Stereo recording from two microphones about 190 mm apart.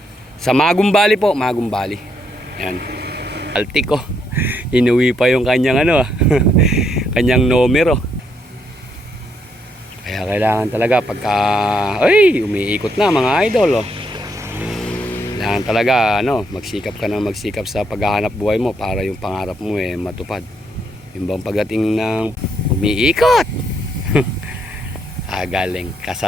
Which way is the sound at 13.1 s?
5° right (ahead or behind).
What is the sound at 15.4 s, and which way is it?
Speech, centre (ahead or behind).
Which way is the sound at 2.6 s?
55° right (ahead or behind).